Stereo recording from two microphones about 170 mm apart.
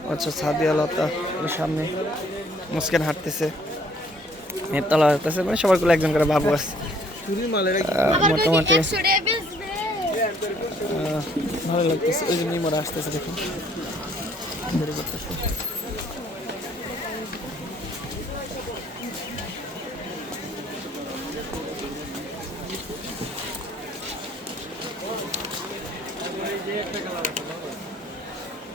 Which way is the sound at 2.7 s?
Centre (ahead or behind).